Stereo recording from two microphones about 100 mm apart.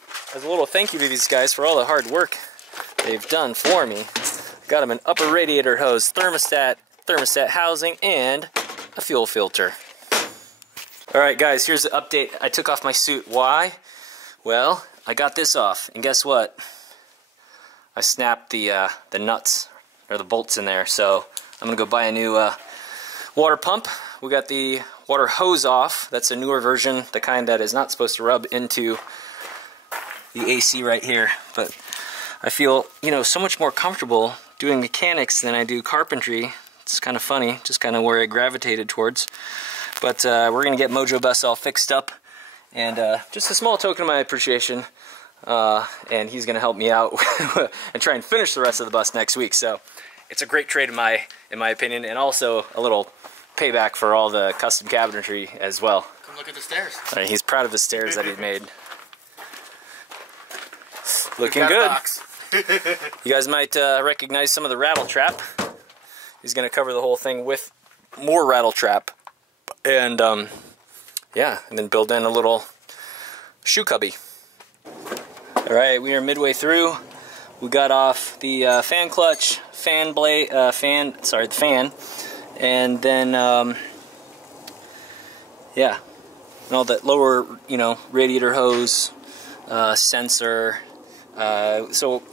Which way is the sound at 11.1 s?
30° right (ahead or behind).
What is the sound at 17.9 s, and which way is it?
Speech, 35° right (ahead or behind).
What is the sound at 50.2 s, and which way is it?
Speech, centre (ahead or behind).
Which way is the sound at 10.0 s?
Centre (ahead or behind).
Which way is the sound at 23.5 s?
40° right (ahead or behind).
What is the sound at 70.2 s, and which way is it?
Speech, 20° right (ahead or behind).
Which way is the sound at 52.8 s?
35° right (ahead or behind).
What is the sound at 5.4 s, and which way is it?
Speech, 35° right (ahead or behind).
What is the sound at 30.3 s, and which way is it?
Speech, 30° right (ahead or behind).